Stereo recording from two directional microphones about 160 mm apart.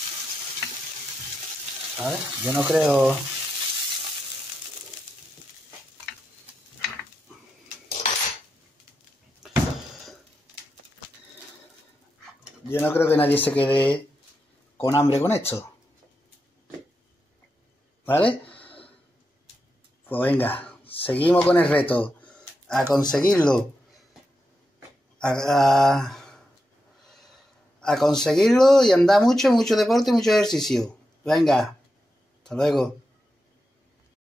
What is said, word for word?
¿Vale? Yo no creo... Yo no creo que nadie se quede con hambre con esto. ¿Vale? Pues venga, seguimos con el reto. A conseguirlo. A, a, a conseguirlo y andar mucho, mucho deporte y mucho ejercicio. Venga, hasta luego.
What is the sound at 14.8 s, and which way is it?
A man's voice, 20° left (ahead or behind).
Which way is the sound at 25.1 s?
5° left (ahead or behind).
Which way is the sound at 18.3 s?
35° left (ahead or behind).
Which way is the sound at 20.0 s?
10° left (ahead or behind).